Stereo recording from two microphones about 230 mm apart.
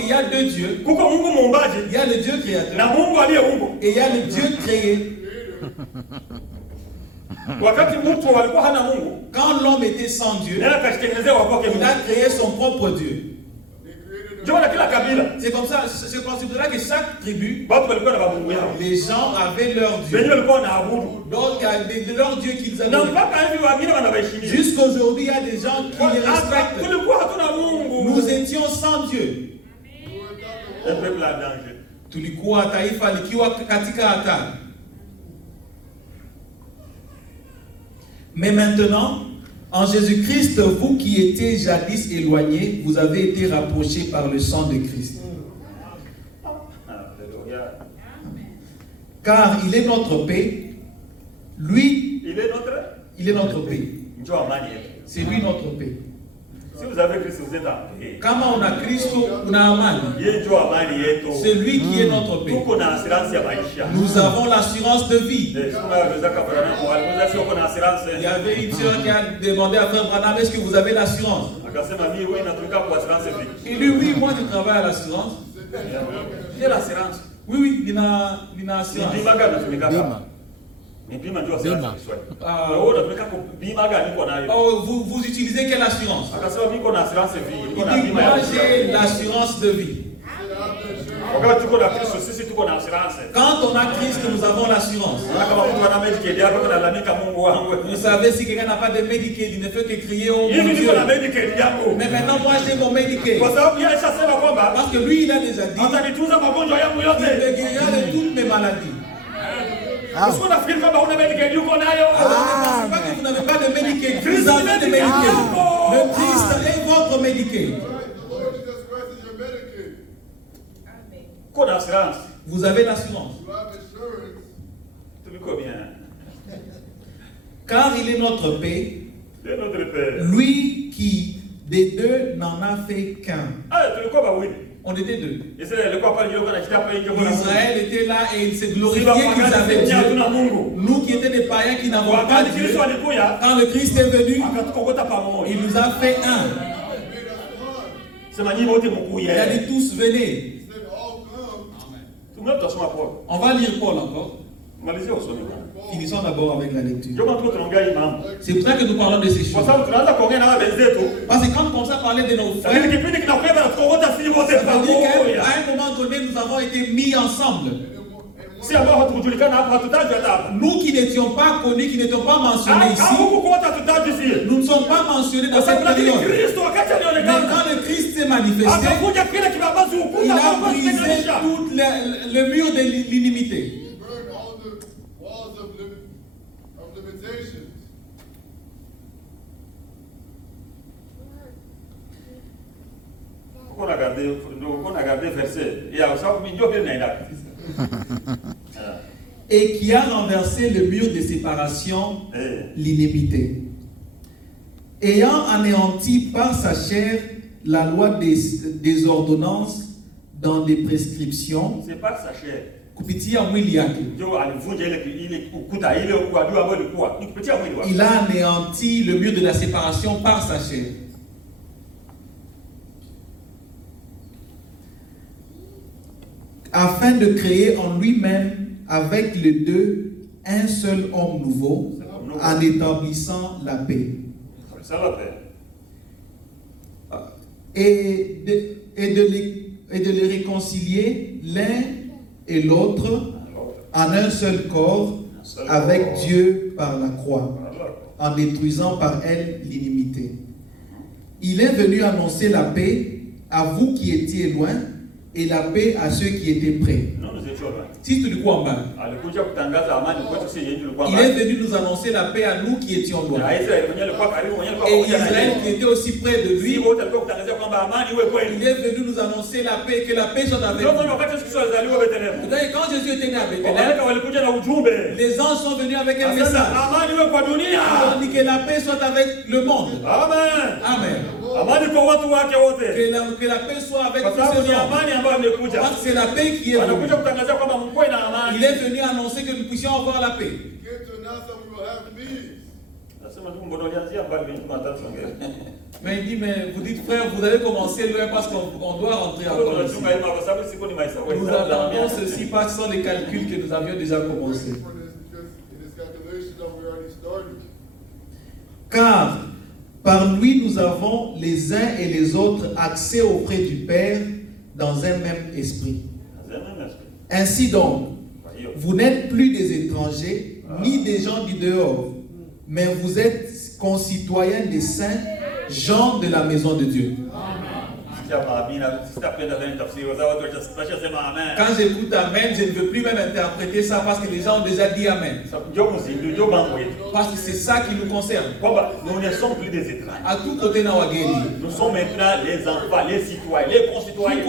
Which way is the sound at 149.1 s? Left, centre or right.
Left.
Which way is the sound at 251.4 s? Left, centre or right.
Left.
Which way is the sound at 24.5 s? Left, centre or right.
Left.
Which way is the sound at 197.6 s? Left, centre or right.
Centre.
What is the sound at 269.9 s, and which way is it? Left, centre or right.
A man's voice, left.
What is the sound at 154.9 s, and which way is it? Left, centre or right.
A man's voice, left.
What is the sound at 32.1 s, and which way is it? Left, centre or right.
A man's voice, left.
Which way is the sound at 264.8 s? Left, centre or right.
Left.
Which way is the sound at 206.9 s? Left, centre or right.
Left.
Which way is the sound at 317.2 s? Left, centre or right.
Left.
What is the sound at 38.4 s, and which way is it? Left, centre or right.
A man's voice, left.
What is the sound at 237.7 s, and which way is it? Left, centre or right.
Speech, left.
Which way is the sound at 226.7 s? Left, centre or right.
Left.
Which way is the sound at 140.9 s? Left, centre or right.
Left.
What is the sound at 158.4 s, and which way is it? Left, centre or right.
A man's voice, left.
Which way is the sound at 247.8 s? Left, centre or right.
Left.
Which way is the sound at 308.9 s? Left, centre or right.
Left.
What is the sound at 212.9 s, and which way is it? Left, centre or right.
Speech, left.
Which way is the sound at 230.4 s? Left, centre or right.
Left.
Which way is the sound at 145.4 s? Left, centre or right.
Left.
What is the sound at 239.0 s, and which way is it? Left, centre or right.
A man's voice, left.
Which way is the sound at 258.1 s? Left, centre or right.
Left.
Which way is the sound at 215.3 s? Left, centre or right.
Left.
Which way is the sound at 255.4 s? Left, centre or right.
Left.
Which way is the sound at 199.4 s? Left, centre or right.
Left.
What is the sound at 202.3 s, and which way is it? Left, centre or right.
A man's voice, left.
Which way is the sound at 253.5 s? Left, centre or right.
Left.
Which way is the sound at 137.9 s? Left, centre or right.
Left.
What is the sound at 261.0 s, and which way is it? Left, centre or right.
A man's voice, left.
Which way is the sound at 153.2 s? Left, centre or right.
Left.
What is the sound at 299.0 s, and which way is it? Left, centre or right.
A man's voice, left.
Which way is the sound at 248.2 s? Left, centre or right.
Left.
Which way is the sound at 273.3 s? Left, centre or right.
Left.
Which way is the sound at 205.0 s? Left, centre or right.
Left.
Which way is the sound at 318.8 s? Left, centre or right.
Left.